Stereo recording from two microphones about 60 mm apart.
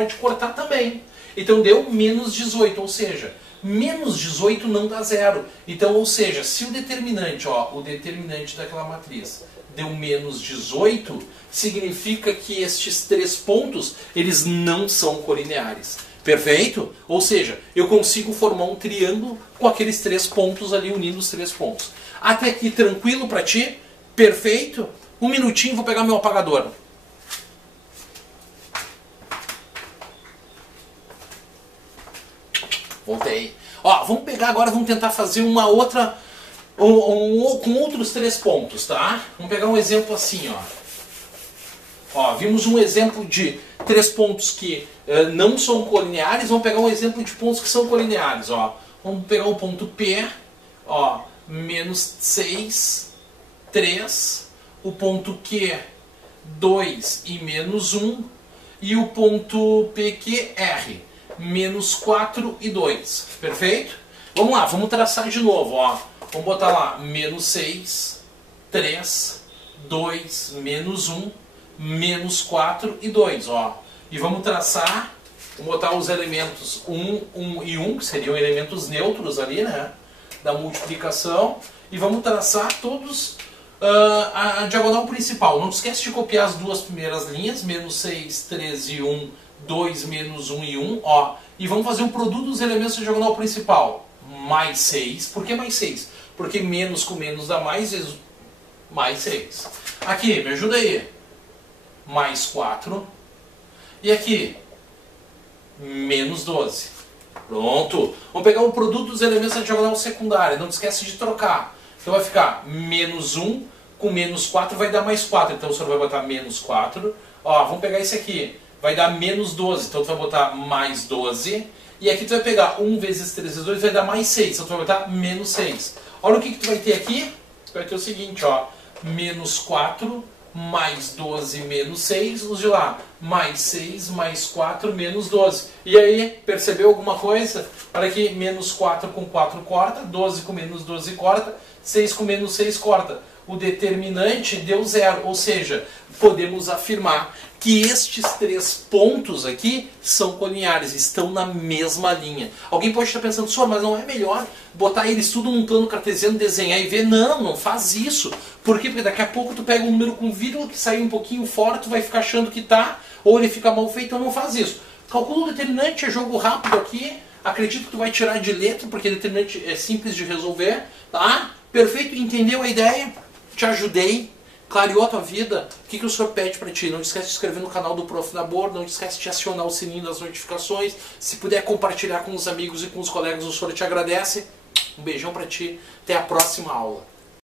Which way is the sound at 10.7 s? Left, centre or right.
Centre.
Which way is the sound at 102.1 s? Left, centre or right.
Centre.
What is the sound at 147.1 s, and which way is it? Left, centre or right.
Speech, centre.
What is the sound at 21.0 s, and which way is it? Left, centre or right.
Speech, left.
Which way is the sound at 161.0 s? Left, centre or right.
Centre.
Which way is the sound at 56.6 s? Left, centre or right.
Centre.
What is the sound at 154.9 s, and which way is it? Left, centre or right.
Speech, centre.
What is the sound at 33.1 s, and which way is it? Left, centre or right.
Speech, centre.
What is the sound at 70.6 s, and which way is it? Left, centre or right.
Speech, centre.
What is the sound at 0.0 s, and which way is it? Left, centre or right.
Speech, centre.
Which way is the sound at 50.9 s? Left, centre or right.
Centre.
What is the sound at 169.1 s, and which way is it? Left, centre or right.
Speech, centre.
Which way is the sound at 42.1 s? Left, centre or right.
Centre.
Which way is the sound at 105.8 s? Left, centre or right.
Centre.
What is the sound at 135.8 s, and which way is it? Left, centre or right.
Speech, centre.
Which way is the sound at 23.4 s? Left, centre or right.
Centre.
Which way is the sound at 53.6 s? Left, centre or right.
Centre.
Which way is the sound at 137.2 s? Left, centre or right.
Centre.